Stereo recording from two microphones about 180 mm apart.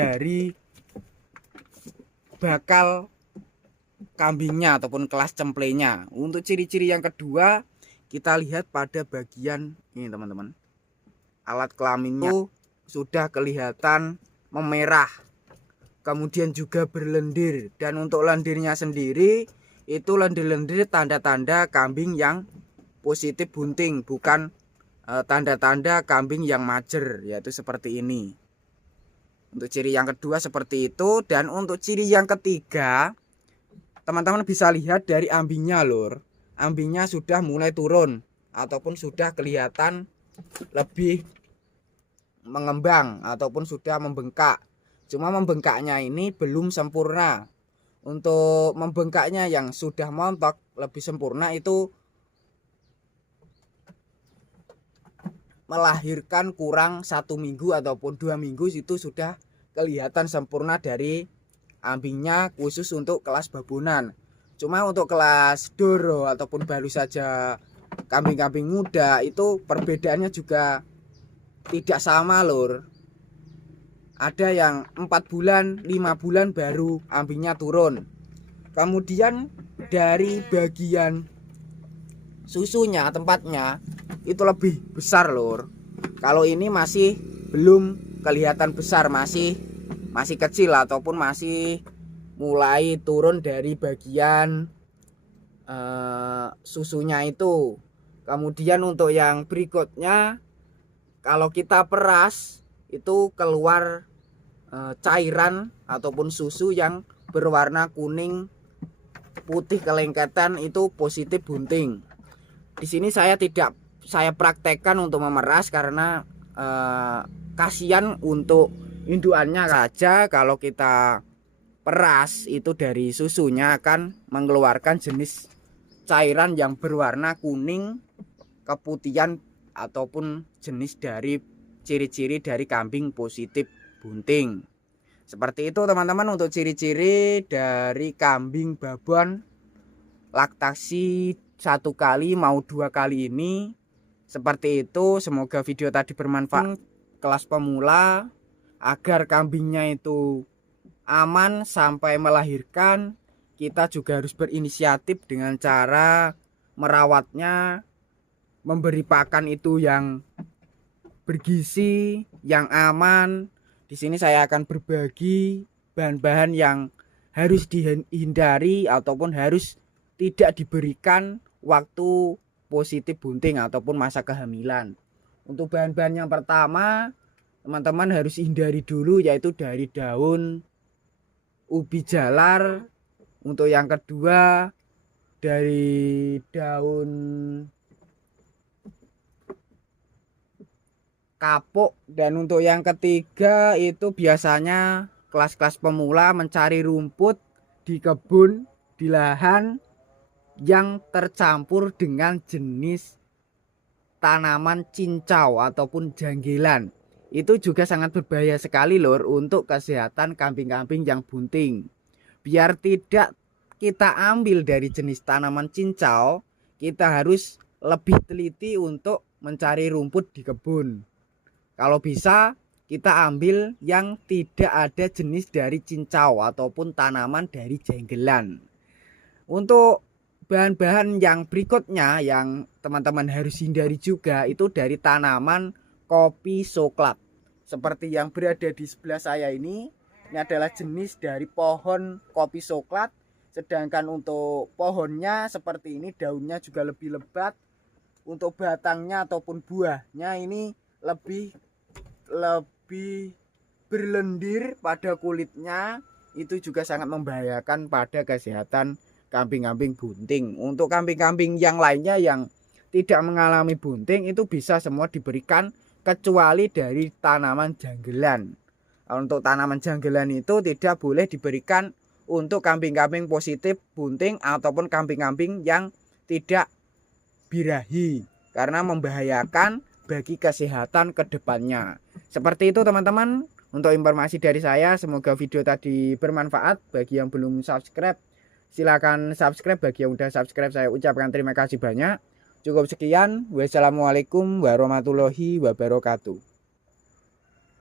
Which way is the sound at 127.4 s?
10° left (ahead or behind).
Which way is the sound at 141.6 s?
20° right (ahead or behind).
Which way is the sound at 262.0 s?
25° right (ahead or behind).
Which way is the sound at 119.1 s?
85° right.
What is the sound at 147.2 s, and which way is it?
Speech, 35° right (ahead or behind).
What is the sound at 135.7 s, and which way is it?
Speech, 15° left (ahead or behind).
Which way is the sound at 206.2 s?
55° right (ahead or behind).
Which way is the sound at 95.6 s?
25° right (ahead or behind).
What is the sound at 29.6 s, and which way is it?
Speech, 20° right (ahead or behind).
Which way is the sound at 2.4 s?
45° right (ahead or behind).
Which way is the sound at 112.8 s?
40° right (ahead or behind).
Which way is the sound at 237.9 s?
10° right (ahead or behind).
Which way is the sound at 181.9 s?
50° right (ahead or behind).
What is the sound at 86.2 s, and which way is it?
Speech, 25° left (ahead or behind).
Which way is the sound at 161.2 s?
65° right (ahead or behind).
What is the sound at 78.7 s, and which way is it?
Speech, 35° left (ahead or behind).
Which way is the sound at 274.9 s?
10° right (ahead or behind).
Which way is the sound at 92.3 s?
30° right (ahead or behind).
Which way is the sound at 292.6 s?
40° right (ahead or behind).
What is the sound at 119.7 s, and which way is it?
Speech, 50° right (ahead or behind).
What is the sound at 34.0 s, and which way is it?
Speech, 10° left (ahead or behind).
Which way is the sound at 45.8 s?
25° left (ahead or behind).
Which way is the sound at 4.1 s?
45° right (ahead or behind).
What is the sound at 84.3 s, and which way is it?
Speech, 15° left (ahead or behind).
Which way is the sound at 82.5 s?
30° left (ahead or behind).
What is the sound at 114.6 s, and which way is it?
Speech, 35° right (ahead or behind).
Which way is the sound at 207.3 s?
70° right (ahead or behind).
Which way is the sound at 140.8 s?
Centre (ahead or behind).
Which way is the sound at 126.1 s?
35° right (ahead or behind).